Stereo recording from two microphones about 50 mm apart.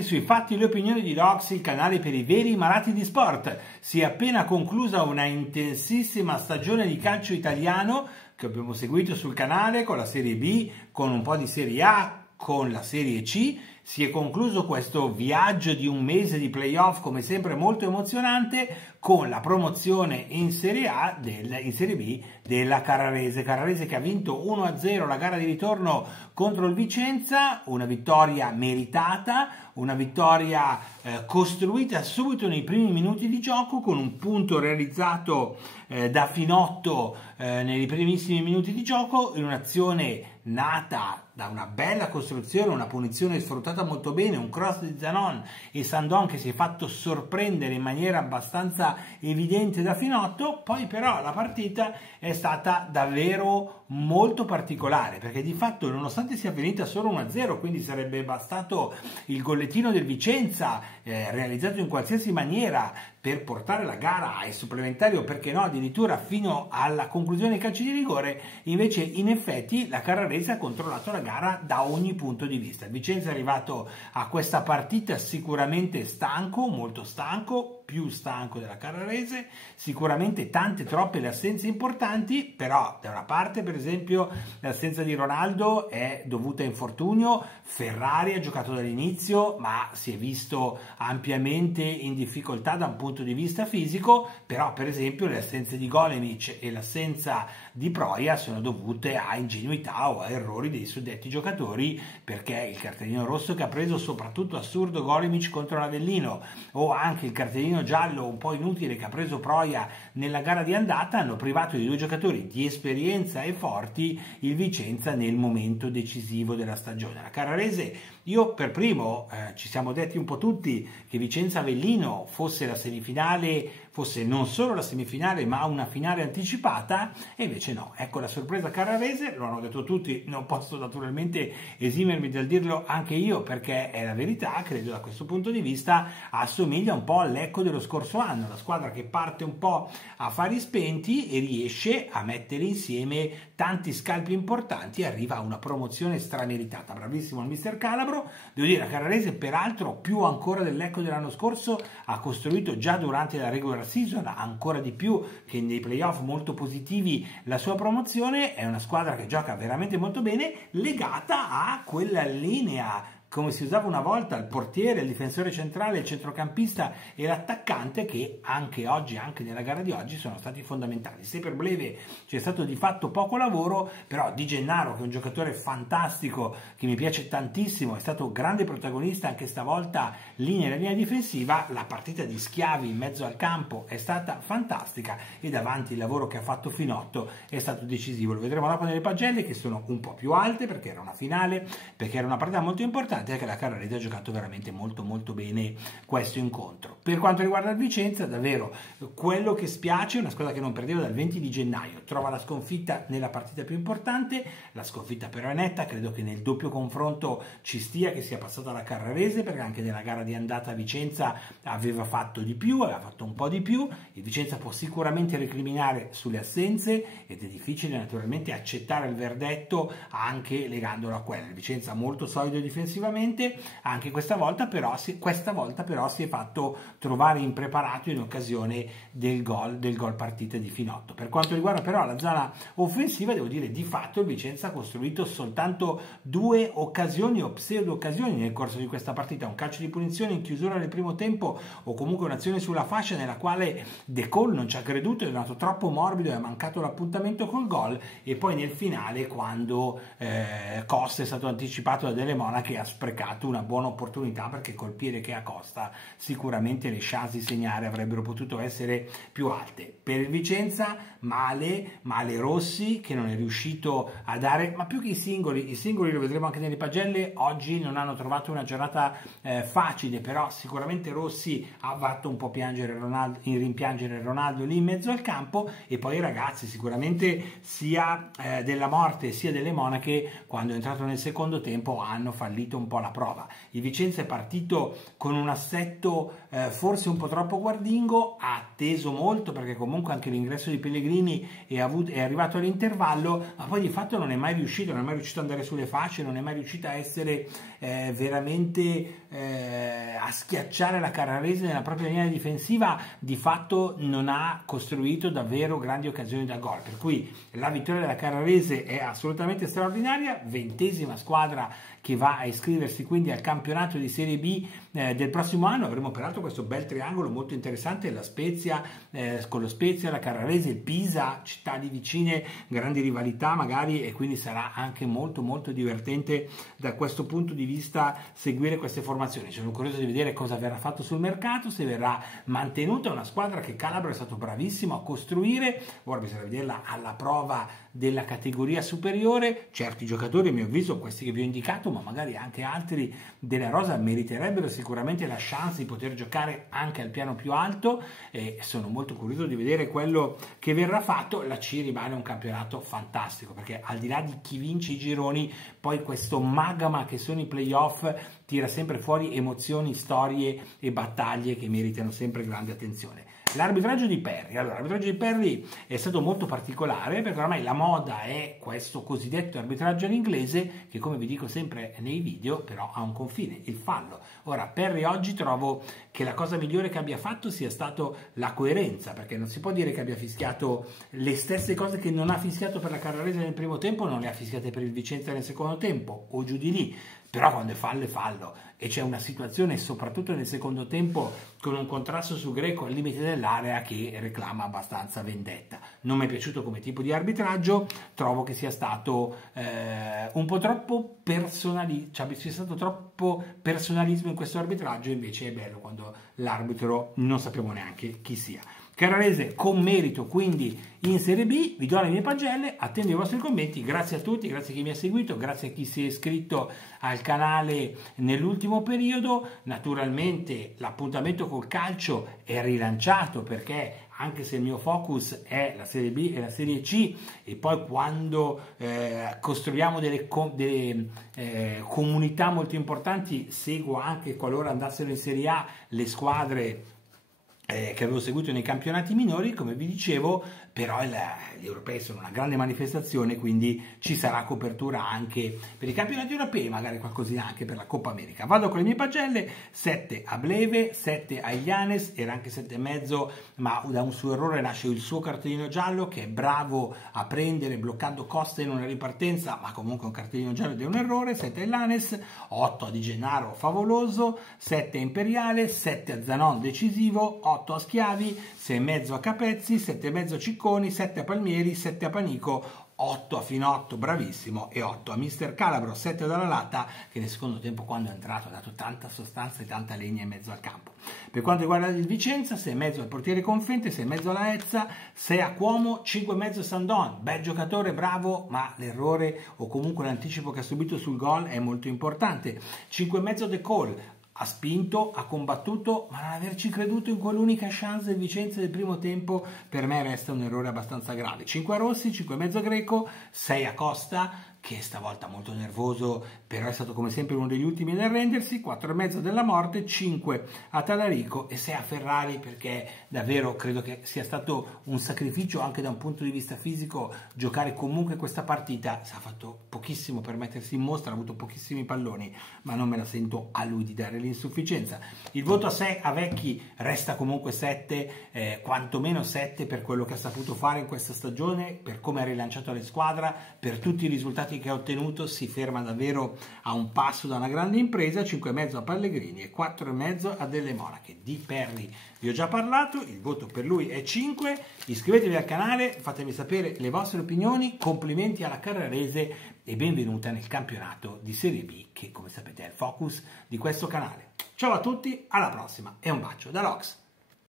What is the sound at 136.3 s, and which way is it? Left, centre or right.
Speech, left.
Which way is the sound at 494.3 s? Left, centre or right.
Left.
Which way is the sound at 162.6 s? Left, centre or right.
Left.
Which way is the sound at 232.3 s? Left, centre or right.
Left.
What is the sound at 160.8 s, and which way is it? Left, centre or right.
Speech, left.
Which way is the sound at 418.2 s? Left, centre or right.
Left.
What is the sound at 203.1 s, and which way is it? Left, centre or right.
Speech, left.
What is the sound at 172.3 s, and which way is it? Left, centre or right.
Speech, left.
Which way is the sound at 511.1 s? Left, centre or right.
Left.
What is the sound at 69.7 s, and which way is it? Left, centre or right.
Speech, left.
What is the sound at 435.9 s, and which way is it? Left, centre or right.
Speech, centre.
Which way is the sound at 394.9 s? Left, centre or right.
Left.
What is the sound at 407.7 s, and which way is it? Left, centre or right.
Speech, centre.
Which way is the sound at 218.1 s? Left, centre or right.
Left.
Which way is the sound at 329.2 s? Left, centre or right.
Centre.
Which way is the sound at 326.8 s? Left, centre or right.
Left.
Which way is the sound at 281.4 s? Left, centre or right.
Left.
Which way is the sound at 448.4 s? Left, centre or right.
Left.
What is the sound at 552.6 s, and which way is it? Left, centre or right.
Speech, left.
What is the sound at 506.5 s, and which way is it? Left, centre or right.
Speech, left.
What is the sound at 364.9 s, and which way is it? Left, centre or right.
Speech, centre.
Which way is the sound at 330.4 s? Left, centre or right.
Left.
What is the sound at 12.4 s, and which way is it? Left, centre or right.
Speech, centre.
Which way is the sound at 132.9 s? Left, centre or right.
Left.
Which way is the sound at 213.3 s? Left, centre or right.
Centre.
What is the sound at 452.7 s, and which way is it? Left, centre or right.
Speech, centre.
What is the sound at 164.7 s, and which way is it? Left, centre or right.
Speech, left.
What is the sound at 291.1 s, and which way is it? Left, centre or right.
Speech, centre.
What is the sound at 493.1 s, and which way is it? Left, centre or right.
Speech, left.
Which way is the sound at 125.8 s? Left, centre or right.
Left.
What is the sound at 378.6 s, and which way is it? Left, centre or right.
Speech, left.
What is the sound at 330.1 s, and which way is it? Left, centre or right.
Speech, left.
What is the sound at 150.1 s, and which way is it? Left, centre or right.
Speech, left.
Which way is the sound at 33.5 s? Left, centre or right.
Left.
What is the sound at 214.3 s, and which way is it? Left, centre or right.
Speech, left.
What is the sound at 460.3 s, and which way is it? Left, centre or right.
A man's voice, left.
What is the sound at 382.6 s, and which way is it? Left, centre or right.
Speech, left.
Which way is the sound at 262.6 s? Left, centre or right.
Centre.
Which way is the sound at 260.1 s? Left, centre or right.
Left.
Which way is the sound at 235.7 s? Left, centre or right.
Left.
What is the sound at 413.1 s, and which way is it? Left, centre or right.
Speech, left.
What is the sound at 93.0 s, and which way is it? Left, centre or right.
Speech, left.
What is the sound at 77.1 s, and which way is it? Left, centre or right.
Speech, left.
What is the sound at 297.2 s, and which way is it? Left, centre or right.
Speech, left.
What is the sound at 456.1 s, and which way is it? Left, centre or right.
Speech, left.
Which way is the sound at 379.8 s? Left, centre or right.
Left.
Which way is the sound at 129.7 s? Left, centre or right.
Left.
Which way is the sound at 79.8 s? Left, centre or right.
Left.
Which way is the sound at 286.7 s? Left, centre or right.
Left.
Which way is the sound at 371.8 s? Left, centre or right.
Left.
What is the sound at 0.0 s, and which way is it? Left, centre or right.
Speech, left.